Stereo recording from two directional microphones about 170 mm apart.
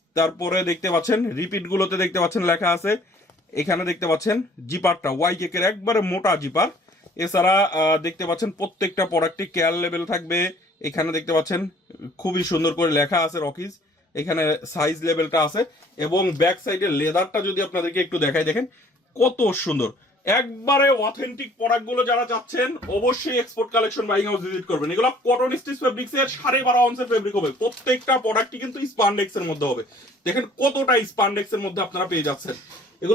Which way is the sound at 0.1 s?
20° left (ahead or behind).